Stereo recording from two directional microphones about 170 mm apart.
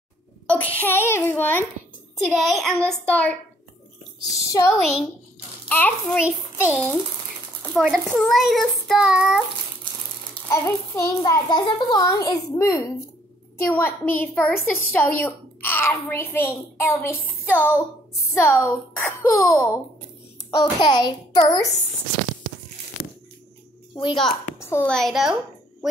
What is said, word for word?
Okay, everyone. Today I'm going to start showing everything for the Play-Doh stuff. Everything that doesn't belong is moved. Do you want me first to show you everything? It'll be so, so cool. Okay, first we got Play-Doh.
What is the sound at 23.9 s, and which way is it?
A child's voice, 30° left (ahead or behind).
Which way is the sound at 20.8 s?
25° left (ahead or behind).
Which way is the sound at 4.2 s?
20° left (ahead or behind).